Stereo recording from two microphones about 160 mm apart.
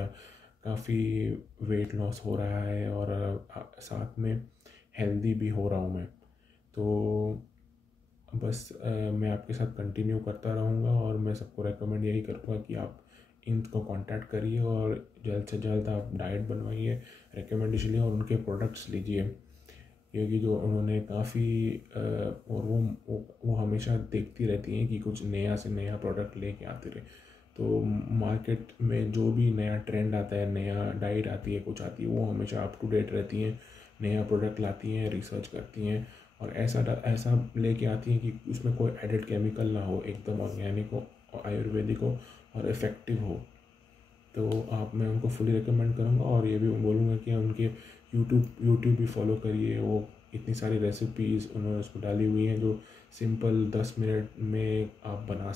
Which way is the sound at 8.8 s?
20° right (ahead or behind).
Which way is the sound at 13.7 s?
15° right (ahead or behind).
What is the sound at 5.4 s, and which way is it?
Speech, 20° right (ahead or behind).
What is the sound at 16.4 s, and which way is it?
Speech, 30° right (ahead or behind).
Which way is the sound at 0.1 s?
20° right (ahead or behind).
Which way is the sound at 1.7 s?
15° right (ahead or behind).